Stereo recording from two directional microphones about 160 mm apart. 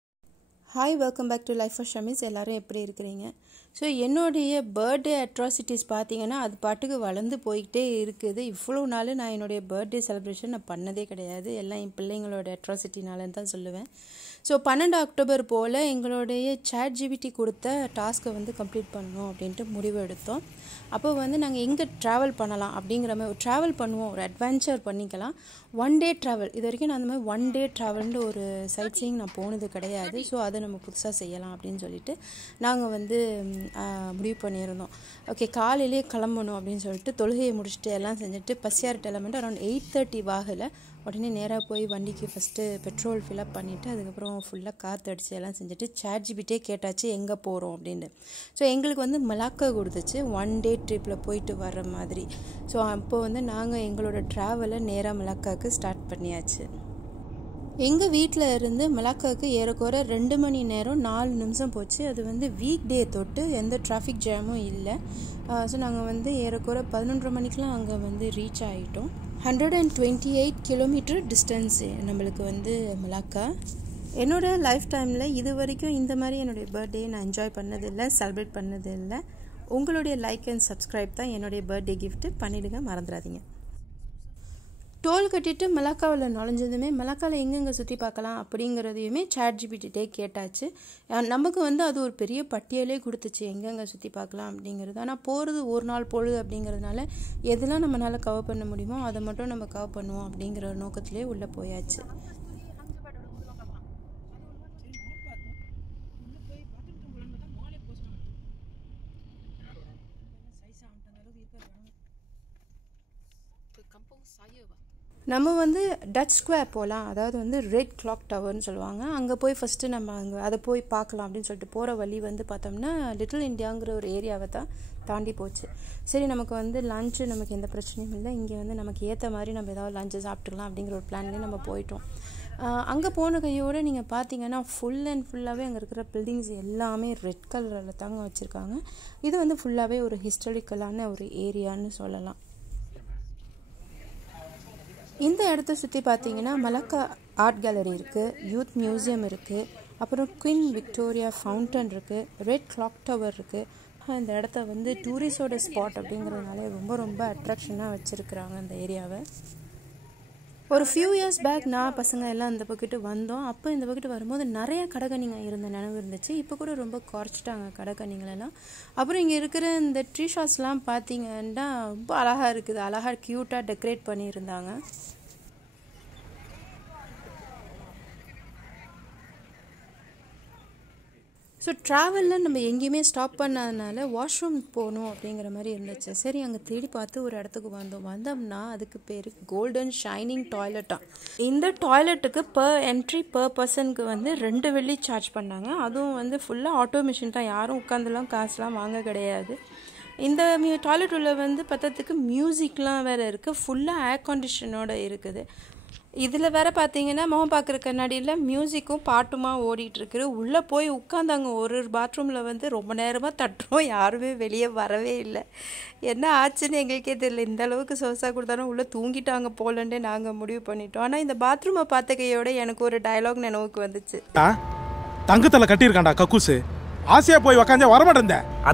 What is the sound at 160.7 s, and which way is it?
A woman's voice, 5° right (ahead or behind).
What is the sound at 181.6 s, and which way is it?
A woman's voice, 10° right (ahead or behind).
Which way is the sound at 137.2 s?
25° right (ahead or behind).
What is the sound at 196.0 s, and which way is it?
A woman's voice, 5° right (ahead or behind).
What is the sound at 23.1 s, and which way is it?
A woman's voice, centre (ahead or behind).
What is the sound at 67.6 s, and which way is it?
Speech, 35° right (ahead or behind).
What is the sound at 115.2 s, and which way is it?
A woman's voice, 5° right (ahead or behind).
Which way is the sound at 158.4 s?
5° right (ahead or behind).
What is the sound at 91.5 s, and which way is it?
Speech, centre (ahead or behind).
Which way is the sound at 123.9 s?
5° right (ahead or behind).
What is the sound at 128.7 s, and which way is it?
A woman's voice, centre (ahead or behind).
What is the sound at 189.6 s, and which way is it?
A woman's voice, 5° left (ahead or behind).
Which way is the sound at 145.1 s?
20° right (ahead or behind).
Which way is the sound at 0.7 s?
20° right (ahead or behind).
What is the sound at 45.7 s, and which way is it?
A woman's voice, 5° left (ahead or behind).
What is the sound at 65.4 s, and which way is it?
A woman's voice, 20° right (ahead or behind).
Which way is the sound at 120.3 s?
10° right (ahead or behind).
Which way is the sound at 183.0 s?
5° right (ahead or behind).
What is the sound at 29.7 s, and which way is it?
A woman's voice, centre (ahead or behind).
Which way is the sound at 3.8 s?
5° right (ahead or behind).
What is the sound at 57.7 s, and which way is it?
A woman's voice, 25° right (ahead or behind).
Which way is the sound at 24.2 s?
5° right (ahead or behind).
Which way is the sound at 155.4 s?
15° right (ahead or behind).